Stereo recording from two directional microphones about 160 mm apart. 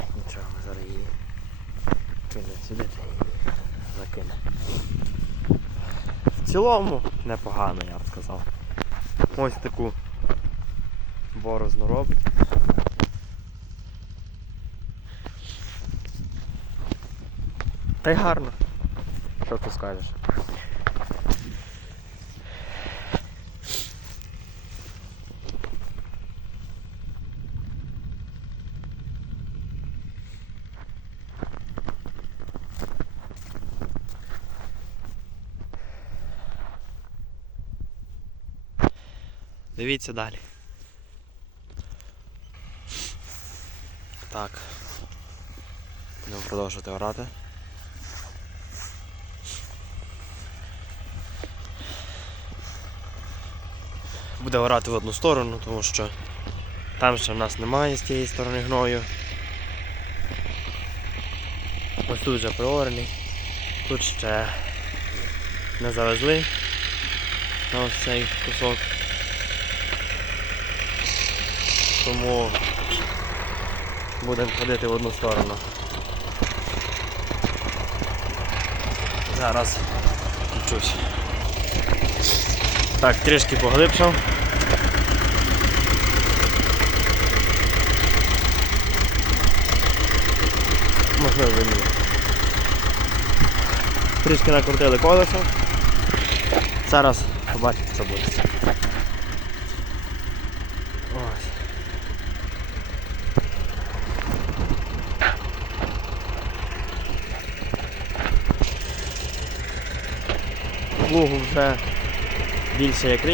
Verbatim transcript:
Нічого, ми зараз її кинемо сюди та її закинемо. В цілому непогано, я б сказав. Ось таку борозну робить. Та й гарно. Що ти скажеш? Дивіться далі. Так. Будемо продовжувати орати. Буде орати в одну сторону, тому що там ще в нас немає з цієї сторони гною. Ось тут вже приорений. Тут ще не завезли на ось цей кусок. Тому будемо ходити в одну сторону. Зараз включусь. Так, трішки поглибшав. Можливо, ні. Трішки накрутили колесо. Зараз побачимо, що буде. Ось. Плугу вже більше як рік.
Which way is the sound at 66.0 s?
10° left (ahead or behind).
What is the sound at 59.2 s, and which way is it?
Vehicle, 90° left.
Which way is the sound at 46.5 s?
20° left (ahead or behind).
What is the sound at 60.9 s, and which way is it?
Music, 80° left.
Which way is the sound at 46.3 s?
5° left (ahead or behind).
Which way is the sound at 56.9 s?
5° left (ahead or behind).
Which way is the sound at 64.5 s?
80° left.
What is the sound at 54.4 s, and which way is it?
Speech, 10° left (ahead or behind).